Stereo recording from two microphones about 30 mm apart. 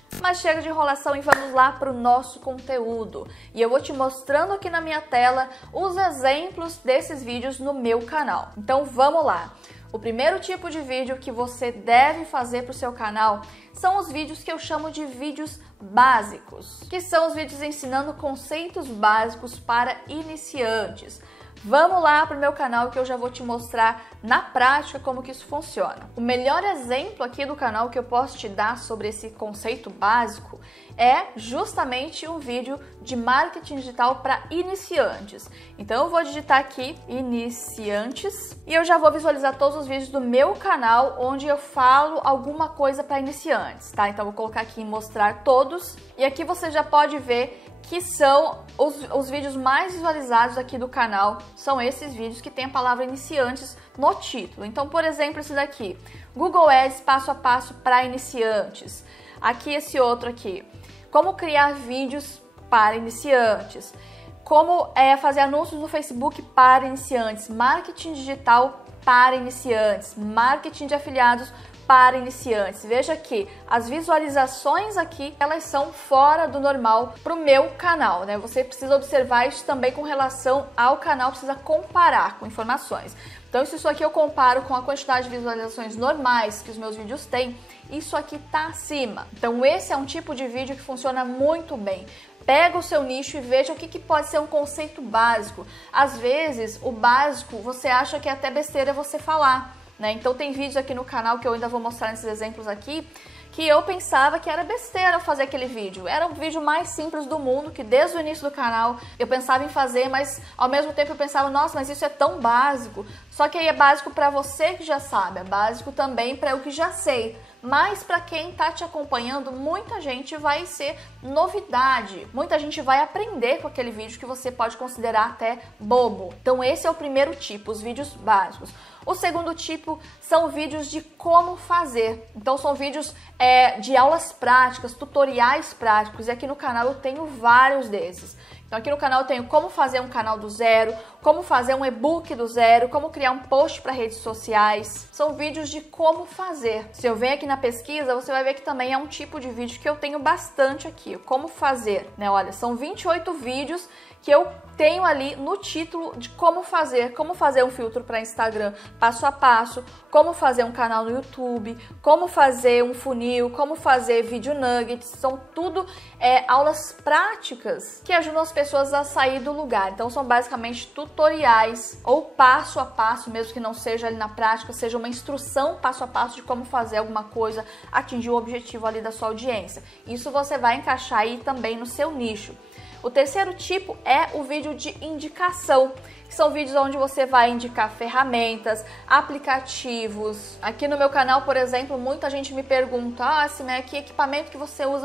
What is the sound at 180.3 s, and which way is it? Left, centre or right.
A woman's voice, right.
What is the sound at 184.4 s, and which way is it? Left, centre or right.
A woman's voice, right.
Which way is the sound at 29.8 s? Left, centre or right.
Right.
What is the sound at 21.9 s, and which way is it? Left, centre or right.
A woman's voice, centre.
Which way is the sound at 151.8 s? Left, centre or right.
Centre.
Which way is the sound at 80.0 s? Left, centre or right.
Right.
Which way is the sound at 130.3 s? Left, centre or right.
Centre.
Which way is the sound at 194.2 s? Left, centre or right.
Right.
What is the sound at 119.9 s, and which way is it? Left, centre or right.
A woman's voice, centre.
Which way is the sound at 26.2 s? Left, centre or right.
Right.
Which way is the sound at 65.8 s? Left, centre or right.
Centre.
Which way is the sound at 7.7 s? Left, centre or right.
Centre.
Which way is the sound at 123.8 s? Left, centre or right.
Right.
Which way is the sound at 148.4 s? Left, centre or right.
Right.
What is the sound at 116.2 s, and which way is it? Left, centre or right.
A woman's voice, right.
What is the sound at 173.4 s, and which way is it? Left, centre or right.
A woman's voice, right.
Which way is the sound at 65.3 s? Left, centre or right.
Centre.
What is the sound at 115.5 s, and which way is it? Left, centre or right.
A woman's voice, right.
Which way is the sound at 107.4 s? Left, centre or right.
Right.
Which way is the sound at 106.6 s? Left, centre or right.
Centre.